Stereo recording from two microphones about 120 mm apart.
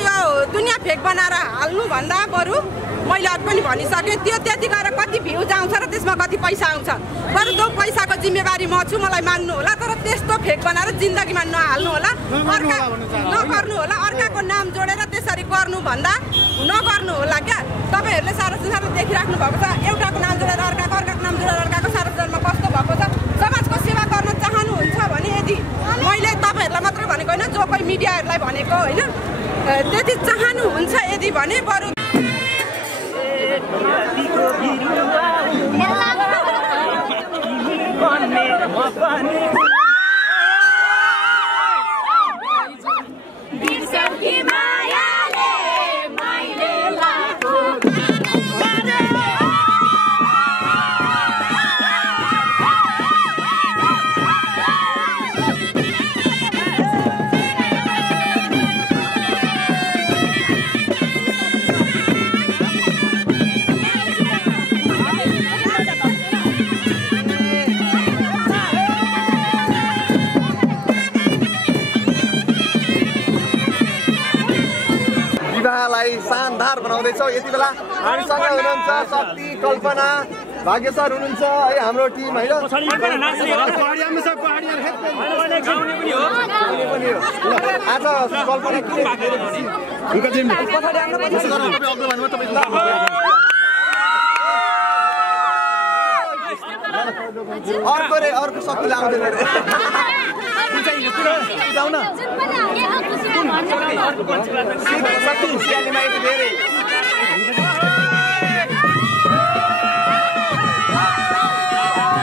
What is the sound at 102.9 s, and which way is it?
Speech, 15° right (ahead or behind).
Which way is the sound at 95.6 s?
15° left (ahead or behind).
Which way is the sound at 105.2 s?
10° left (ahead or behind).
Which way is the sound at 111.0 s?
15° right (ahead or behind).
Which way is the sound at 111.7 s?
10° left (ahead or behind).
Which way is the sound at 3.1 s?
Centre (ahead or behind).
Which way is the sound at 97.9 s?
5° left (ahead or behind).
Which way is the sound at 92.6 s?
10° right (ahead or behind).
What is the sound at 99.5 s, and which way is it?
A man's voice, 5° right (ahead or behind).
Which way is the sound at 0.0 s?
Centre (ahead or behind).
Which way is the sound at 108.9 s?
15° right (ahead or behind).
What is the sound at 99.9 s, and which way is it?
Chatter, 15° right (ahead or behind).